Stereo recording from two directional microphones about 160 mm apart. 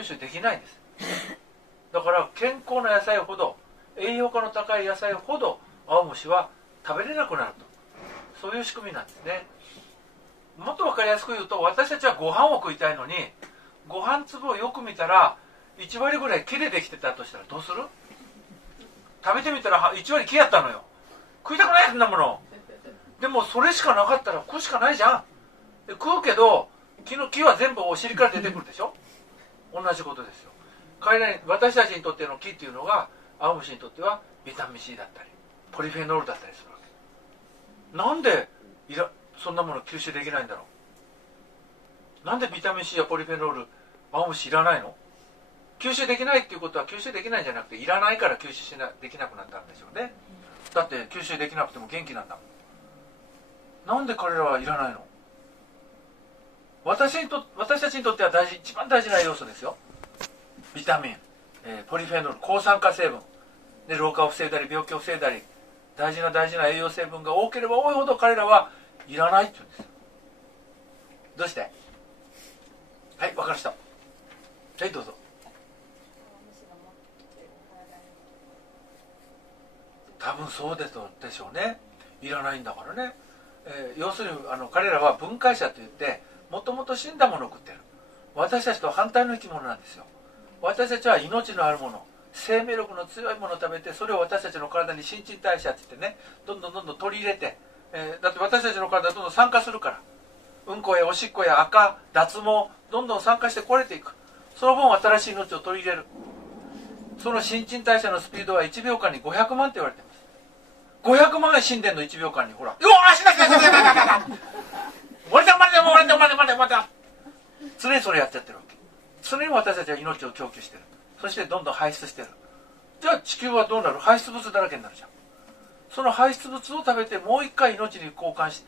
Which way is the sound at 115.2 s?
10° right (ahead or behind).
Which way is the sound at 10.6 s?
15° right (ahead or behind).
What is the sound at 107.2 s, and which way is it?
A man's voice, 5° right (ahead or behind).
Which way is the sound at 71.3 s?
5° right (ahead or behind).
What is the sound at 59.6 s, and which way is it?
Speech, 10° right (ahead or behind).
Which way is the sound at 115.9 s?
5° right (ahead or behind).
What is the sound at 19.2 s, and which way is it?
Speech, 15° right (ahead or behind).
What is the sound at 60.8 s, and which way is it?
A man's voice, centre (ahead or behind).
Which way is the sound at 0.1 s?
10° right (ahead or behind).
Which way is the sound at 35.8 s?
10° right (ahead or behind).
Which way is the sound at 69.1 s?
10° right (ahead or behind).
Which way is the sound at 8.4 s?
10° right (ahead or behind).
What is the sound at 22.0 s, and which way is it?
A man's voice, 15° right (ahead or behind).